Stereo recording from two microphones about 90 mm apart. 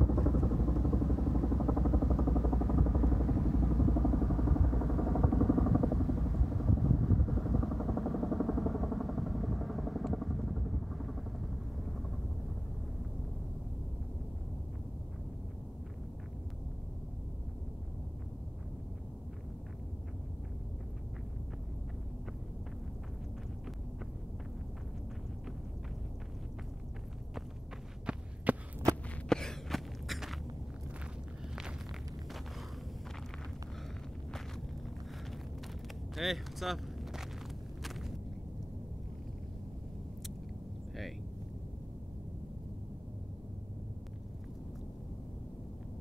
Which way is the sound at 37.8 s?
Centre (ahead or behind).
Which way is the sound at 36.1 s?
Centre (ahead or behind).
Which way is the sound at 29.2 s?
5° left (ahead or behind).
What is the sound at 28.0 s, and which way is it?
Walk, 15° right (ahead or behind).